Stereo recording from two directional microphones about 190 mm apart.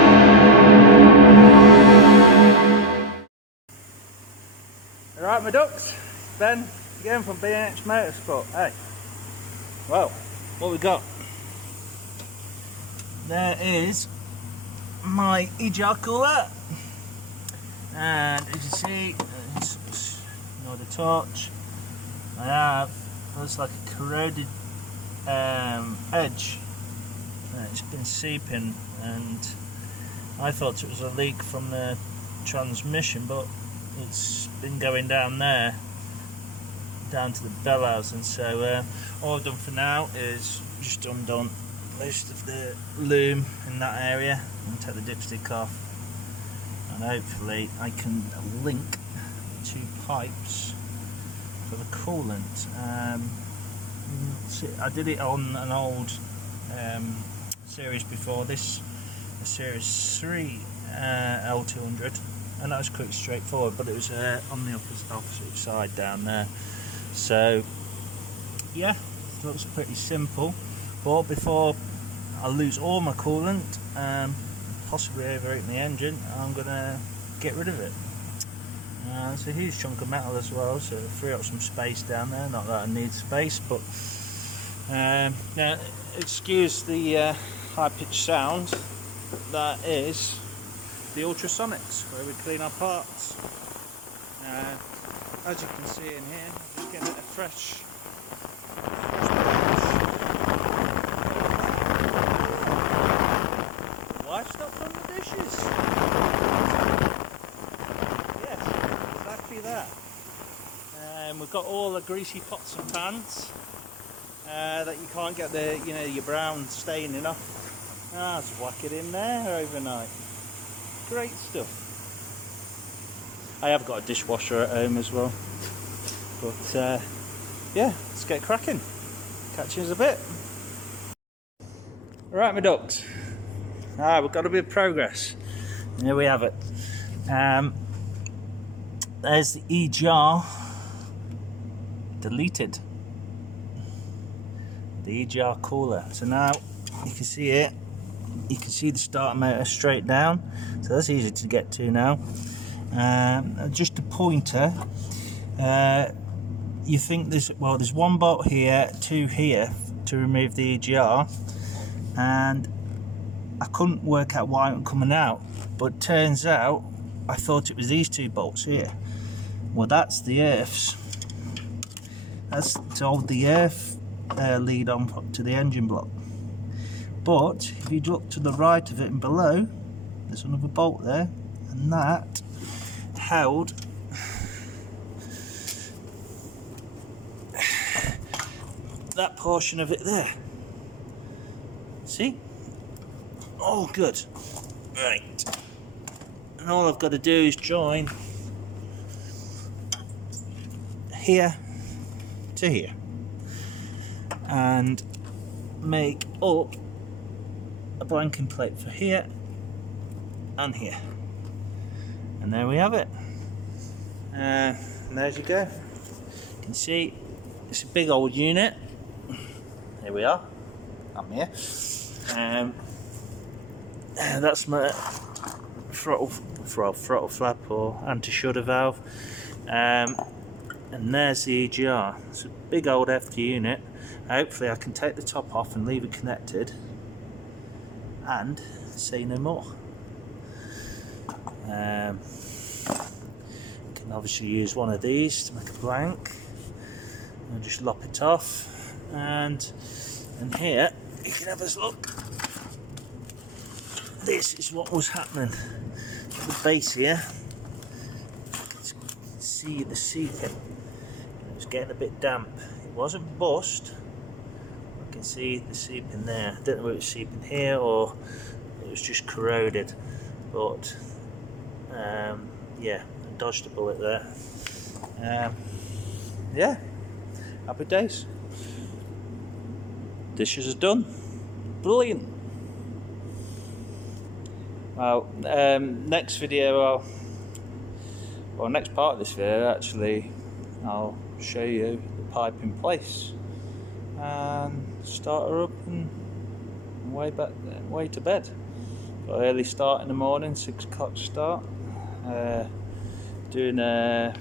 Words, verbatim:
Alright my ducks, Ben again from B and H Motorsport. Hey, well, what we got? There is my ejaculate, and as you see, ignore the torch, I have, looks like a corroded um, edge, and it's been seeping, and I thought it was a leak from the transmission, but it's been going down there, down to the bellows, and so uh, all I've done for now is just undone most of the loom in that area and take the dipstick off, and hopefully I can link two pipes for the coolant. Um, see, I did it on an old um, series before this, a Series three uh, L two hundred, and that was quite straightforward, but it was uh, on the opposite, opposite side down there. So yeah, it looks pretty simple, but before I lose all my coolant, um, possibly overheating the engine, I'm going to get rid of it. Uh, it's a huge chunk of metal as well, so it'll free up some space down there. Not that I need space, but um, yeah, excuse the uh, high-pitched sound. That is the ultrasonics, where we clean our parts. Uh, as you can see in here, just getting a fresh, fresh Wife's not from the dishes. Yes, exactly that. Um, we've got all the greasy pots and pans uh, that you can't get the, you know, your brown staining off. Ah, let's whack it in there overnight. Great stuff. I have got a dishwasher at home as well. But uh, yeah, let's get cracking. Catch you in a bit. Right, my ducks. Ah, we've got a bit of progress. Here we have it. Um, there's the E-jar deleted. The E-jar cooler. So now you can see it. You can see the starter motor straight down. So that's easy to get to now. Um, just a pointer. Uh, you think there's, well, there's one bolt here, two here to remove the E-jar, and I couldn't work out why it was coming out, but turns out I thought it was these two bolts here. Well, that's the earths. That's to hold the air uh, lead on to the engine block. But if you look to the right of it and below, there's another bolt there, and that held that portion of it there. See? Oh, good. Right. And all I've got to do is join here to here and make up a blanking plate for here and here. And there we have it. Uh, and there you go. You can see it's a big old unit. Here we are. I'm here. Um, that's my throttle, throttle, throttle flap or anti-shudder valve. Um, and there's the E G R. It's a big old hefty unit. Hopefully I can take the top off and leave it connected and say no more. Um, can obviously use one of these to make a blank. I'll just lop it off, and and here you can have a look. This is what was happening at the base here. You can see the seating. It was getting a bit damp. It wasn't bust. I can see the seeping there. I don't know whether it was seeping here or it was just corroded, but um, yeah, I dodged a bullet there. Um, yeah, happy days. Dishes are done. Brilliant. Well, um, next video, I'll, well, next part of this video actually, I'll show you the pipe in place and start her up and way back, way to bed. Got early start in the morning, six o'clock start. Uh, doing a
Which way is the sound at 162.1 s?
20° right (ahead or behind).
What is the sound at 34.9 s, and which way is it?
Speech, 35° right (ahead or behind).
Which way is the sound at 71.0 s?
35° right (ahead or behind).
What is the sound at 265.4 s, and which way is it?
Speech, 15° right (ahead or behind).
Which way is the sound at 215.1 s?
20° right (ahead or behind).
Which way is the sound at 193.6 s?
55° right (ahead or behind).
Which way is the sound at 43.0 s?
30° right (ahead or behind).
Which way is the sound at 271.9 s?
10° right (ahead or behind).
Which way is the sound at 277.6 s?
10° right (ahead or behind).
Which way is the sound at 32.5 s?
35° right (ahead or behind).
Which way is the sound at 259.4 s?
15° right (ahead or behind).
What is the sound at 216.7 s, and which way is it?
Speech, 35° right (ahead or behind).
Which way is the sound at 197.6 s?
35° right (ahead or behind).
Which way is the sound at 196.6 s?
60° right (ahead or behind).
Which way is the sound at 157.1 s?
40° right (ahead or behind).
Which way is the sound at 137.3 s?
20° right (ahead or behind).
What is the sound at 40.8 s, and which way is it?
Speech, 55° right (ahead or behind).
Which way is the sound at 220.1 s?
10° right (ahead or behind).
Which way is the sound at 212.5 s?
40° right (ahead or behind).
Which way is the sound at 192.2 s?
45° right (ahead or behind).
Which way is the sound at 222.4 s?
25° right (ahead or behind).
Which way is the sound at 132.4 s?
5° right (ahead or behind).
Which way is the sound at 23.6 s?
20° right (ahead or behind).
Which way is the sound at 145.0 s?
25° right (ahead or behind).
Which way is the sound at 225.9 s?
10° right (ahead or behind).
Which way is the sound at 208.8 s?
35° right (ahead or behind).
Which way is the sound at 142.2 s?
20° right (ahead or behind).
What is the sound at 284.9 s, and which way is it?
Speech, 10° right (ahead or behind).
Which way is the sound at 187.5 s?
55° right (ahead or behind).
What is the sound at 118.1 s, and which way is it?
Speech, 15° right (ahead or behind).